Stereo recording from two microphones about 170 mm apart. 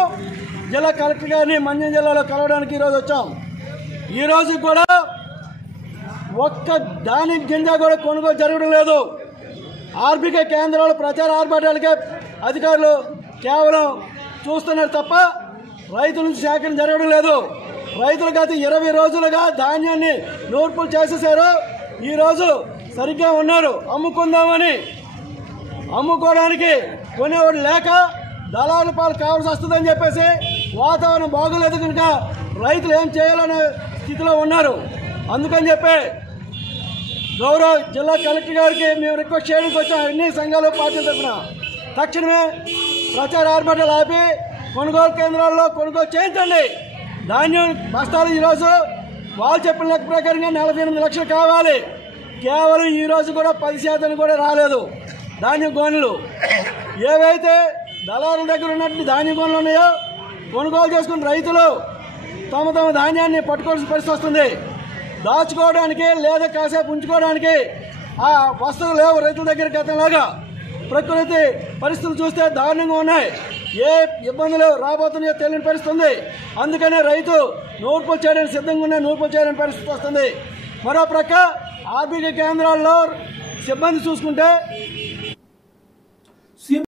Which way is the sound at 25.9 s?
35° left (ahead or behind).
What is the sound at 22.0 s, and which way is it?
A man's voice, 35° left (ahead or behind).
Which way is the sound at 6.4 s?
35° left (ahead or behind).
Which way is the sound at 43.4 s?
35° left (ahead or behind).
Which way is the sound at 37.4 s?
35° left (ahead or behind).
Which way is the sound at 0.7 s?
35° left (ahead or behind).